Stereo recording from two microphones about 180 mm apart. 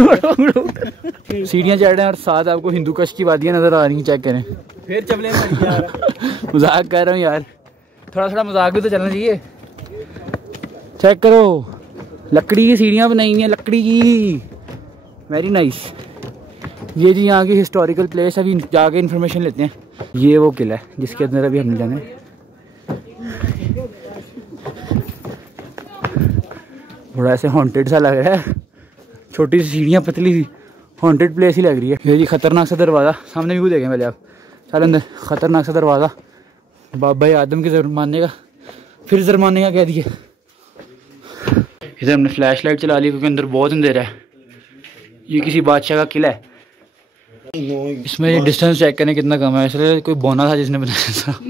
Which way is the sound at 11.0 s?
25° right (ahead or behind).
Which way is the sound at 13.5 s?
35° right (ahead or behind).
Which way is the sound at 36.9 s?
50° right (ahead or behind).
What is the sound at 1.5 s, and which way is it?
Speech, 30° right (ahead or behind).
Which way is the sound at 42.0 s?
5° right (ahead or behind).